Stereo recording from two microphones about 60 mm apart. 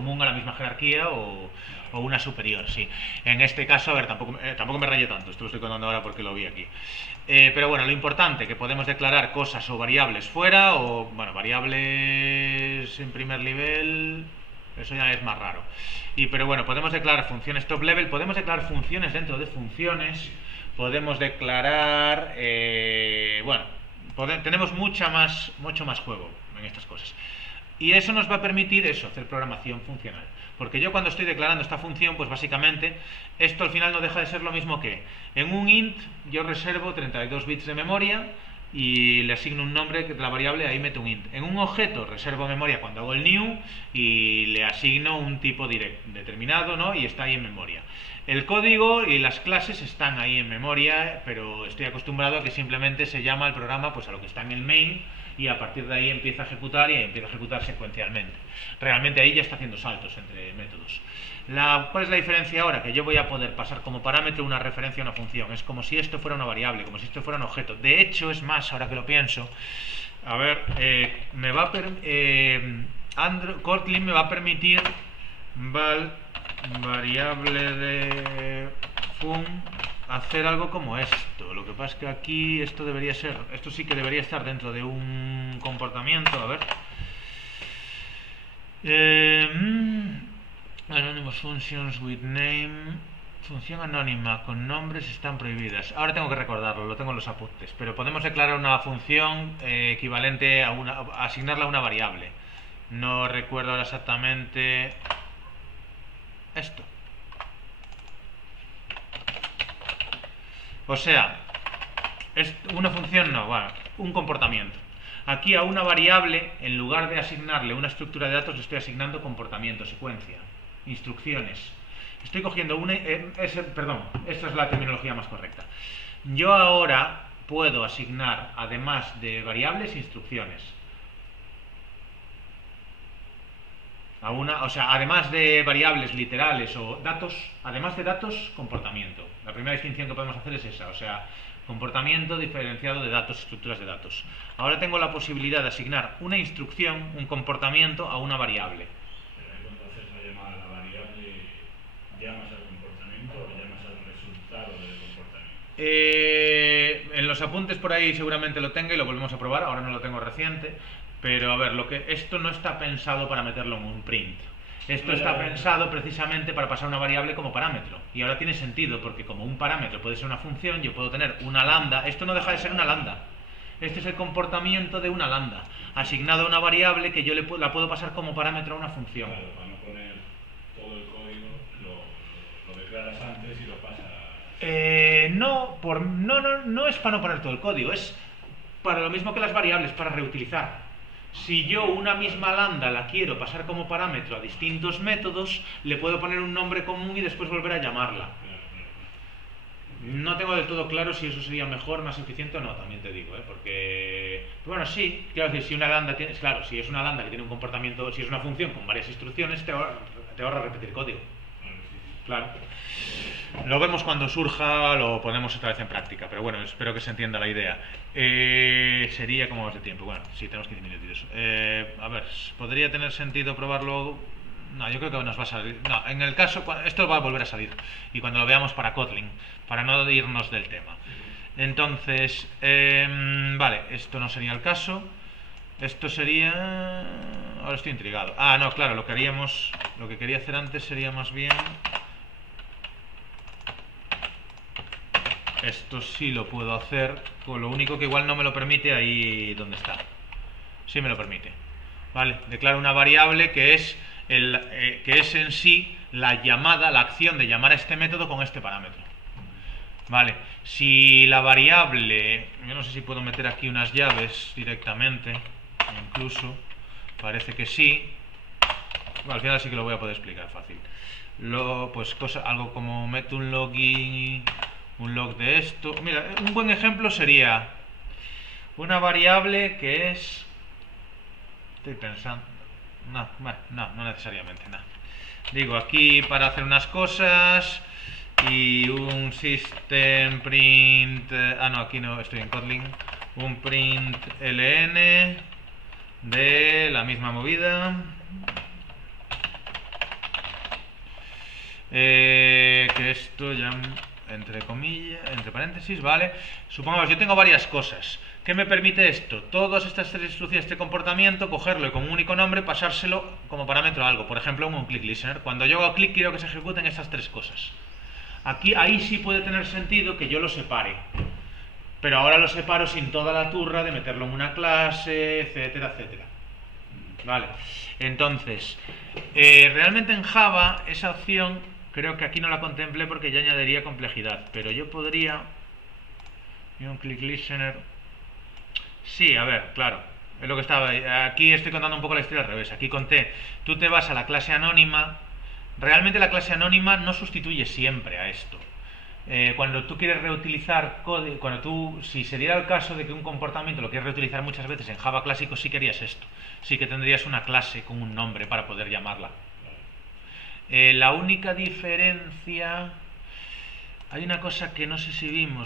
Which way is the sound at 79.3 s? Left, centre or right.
Left.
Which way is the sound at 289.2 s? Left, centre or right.
Centre.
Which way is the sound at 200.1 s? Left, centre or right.
Centre.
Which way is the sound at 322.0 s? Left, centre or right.
Centre.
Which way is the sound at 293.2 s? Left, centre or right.
Left.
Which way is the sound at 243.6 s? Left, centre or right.
Left.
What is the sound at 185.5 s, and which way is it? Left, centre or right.
A man's voice, left.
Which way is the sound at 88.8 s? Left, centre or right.
Centre.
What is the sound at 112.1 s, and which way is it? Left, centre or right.
Typing, centre.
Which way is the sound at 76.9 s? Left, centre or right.
Centre.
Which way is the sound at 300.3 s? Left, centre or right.
Left.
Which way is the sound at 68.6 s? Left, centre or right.
Centre.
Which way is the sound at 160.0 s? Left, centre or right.
Centre.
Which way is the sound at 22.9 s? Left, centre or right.
Centre.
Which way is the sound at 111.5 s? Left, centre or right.
Left.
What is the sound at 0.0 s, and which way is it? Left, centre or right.
A man's voice, centre.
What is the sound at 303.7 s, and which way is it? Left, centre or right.
Speech, left.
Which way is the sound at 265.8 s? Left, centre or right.
Left.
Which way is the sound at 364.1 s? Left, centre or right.
Centre.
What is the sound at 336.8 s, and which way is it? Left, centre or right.
Speech, centre.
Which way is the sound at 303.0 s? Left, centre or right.
Centre.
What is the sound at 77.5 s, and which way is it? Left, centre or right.
Speech, centre.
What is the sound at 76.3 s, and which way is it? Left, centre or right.
Typing, left.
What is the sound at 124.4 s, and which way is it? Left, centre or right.
A man's voice, centre.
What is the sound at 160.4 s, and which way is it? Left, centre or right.
A man's voice, left.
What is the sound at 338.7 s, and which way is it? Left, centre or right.
Speech, centre.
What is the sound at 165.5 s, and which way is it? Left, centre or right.
A man's voice, centre.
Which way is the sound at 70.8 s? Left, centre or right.
Centre.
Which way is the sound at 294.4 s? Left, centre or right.
Centre.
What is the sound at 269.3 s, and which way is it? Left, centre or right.
A man's voice, centre.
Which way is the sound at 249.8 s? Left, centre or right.
Left.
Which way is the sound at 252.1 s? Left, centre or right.
Centre.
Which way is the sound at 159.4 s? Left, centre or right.
Centre.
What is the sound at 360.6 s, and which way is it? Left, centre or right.
A man's voice, centre.